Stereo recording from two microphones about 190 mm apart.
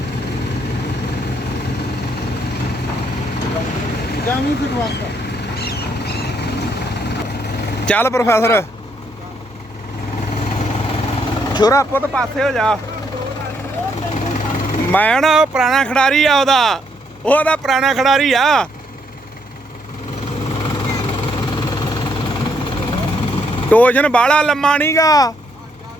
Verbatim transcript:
ਚੱਲ ਪ੍ਰੋਫੈਸਰ ਛੋਰਾ ਪੁੱਤ ਪਾਸੇ ਹੋ ਜਾ। ਮੈਂ ਨਾ ਉਹ ਪੁਰਾਣਾ ਖਿਡਾਰੀ ਆ, ਉਹਦਾ ਉਹਦਾ ਪੁਰਾਣਾ ਖਿਡਾਰੀ ਆ। ਟੋਜਨ ਬਾਹਲਾ ਲੰਮਾ ਨੀ ਗਾ।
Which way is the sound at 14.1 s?
40° left (ahead or behind).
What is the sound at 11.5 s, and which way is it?
Speech, 20° left (ahead or behind).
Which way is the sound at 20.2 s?
30° left (ahead or behind).